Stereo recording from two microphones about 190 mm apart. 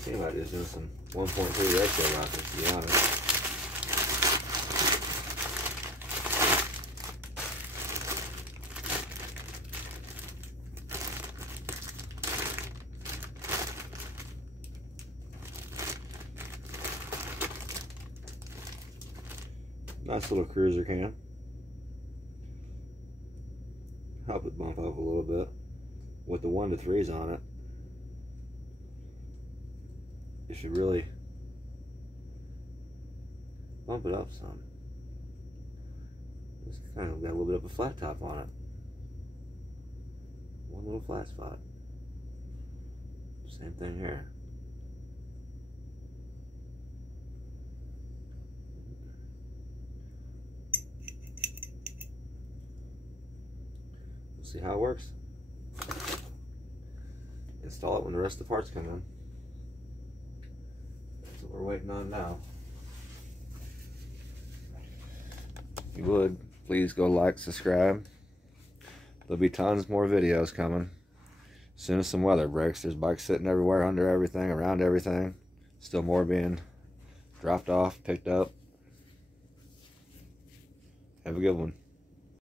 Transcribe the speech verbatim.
Seems like there's just some one point three ratio rifles, to be honest. Nice little cruiser cam. Help it bump up a little bit with the one to threes on it. You should really bump it up some. It's kind of got a little bit of a flat top on it. One little flat spot. Same thing here. See how it works. Install it when the rest of the parts come in. That's what we're waiting on now. If you would, please go like, subscribe. There'll be tons more videos coming. As soon as some weather breaks, there's bikes sitting everywhere, under everything, around everything. Still more being dropped off, picked up. Have a good one.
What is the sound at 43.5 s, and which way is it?
Speech, 25° right (ahead or behind).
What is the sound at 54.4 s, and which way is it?
Speech, 25° right (ahead or behind).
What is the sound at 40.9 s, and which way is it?
Speech, 25° right (ahead or behind).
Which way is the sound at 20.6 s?
30° right (ahead or behind).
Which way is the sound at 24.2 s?
35° right (ahead or behind).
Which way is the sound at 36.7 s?
25° right (ahead or behind).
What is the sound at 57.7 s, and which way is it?
Speech, 20° right (ahead or behind).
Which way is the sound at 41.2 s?
25° right (ahead or behind).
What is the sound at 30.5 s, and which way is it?
Speech, 35° right (ahead or behind).